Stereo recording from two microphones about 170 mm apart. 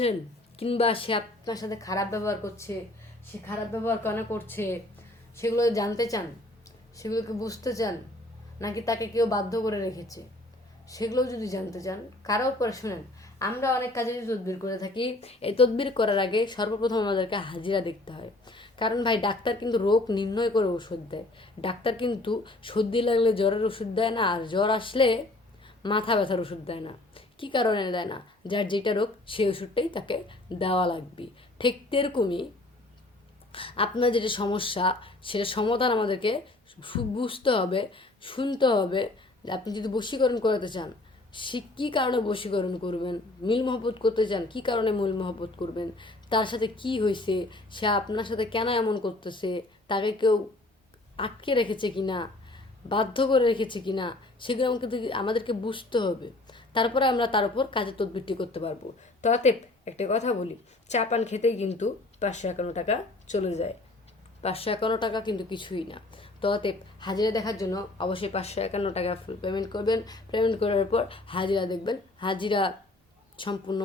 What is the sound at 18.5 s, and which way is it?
Speech, 30° left (ahead or behind).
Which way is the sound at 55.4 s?
30° left (ahead or behind).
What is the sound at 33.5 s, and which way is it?
Speech, 30° left (ahead or behind).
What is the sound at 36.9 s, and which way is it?
A woman's voice, 30° left (ahead or behind).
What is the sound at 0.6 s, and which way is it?
A woman's voice, 35° left (ahead or behind).